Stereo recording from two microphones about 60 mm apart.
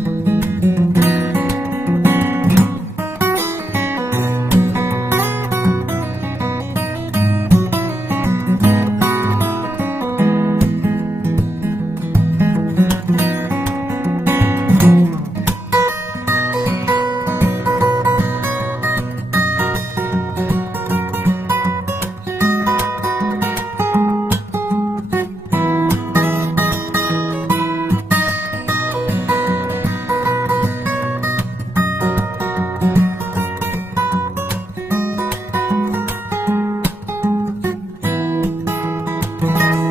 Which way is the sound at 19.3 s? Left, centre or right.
Right.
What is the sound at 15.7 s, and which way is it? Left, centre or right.
Music, right.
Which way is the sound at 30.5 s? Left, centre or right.
Right.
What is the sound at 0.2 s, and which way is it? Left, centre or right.
Music, right.